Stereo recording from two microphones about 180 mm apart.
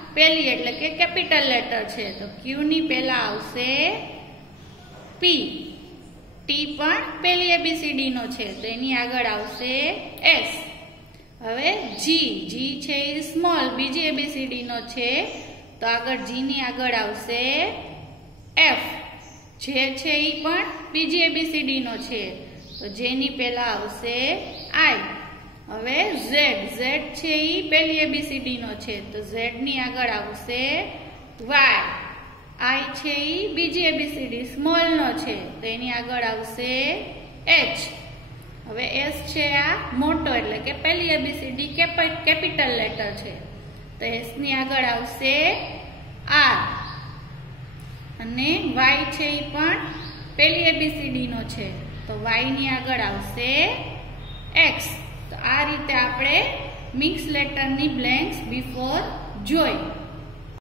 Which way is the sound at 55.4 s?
60° right (ahead or behind).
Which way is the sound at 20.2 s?
60° right (ahead or behind).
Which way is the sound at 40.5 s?
55° right (ahead or behind).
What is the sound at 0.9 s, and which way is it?
A woman's voice, 55° right (ahead or behind).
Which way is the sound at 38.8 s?
60° right (ahead or behind).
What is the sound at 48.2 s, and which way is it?
A woman's voice, 60° right (ahead or behind).